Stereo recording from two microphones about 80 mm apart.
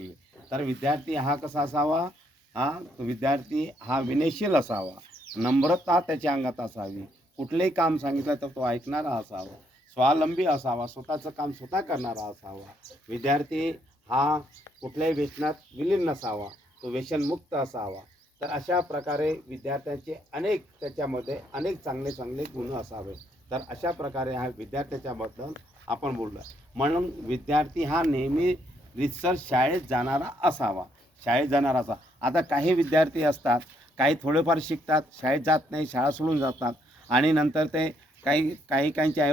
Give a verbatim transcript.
तर विद्यार्थी हा कसा असावा, हा विद्यार्थी हा विनयशील असावा, नम्रता त्याच्या अंगात असावी, कुठलेही काम सांगितलं तर तो ऐकणारा असावा, स्वावलंबी असावा, स्वतःचं काम स्वतः करणारा असावा. विद्यार्थी हा कुठल्याही व्यसनात विलीन नसावा, तो व्यसनमुक्त असावा. तर अशा प्रकारे विद्यार्थ्यांचे अनेक त्याच्यामध्ये अनेक चांगले चांगले गुण असावे. तर अशा प्रकारे हा विद्यार्थ्याच्याबद्दल आपण बोललो. म्हणून विद्यार्थी हा नेहमी रितसर शाळेत जाणारा असावा, शाळेत जाणारा असा. आता काही विद्यार्थी असतात, काही थोडेफार शिकतात, शाळेत जात नाही, शाळा सोडून जातात आणि नंतर ते काही काही काहींच्या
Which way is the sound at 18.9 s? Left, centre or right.
Right.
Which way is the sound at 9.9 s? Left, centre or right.
Centre.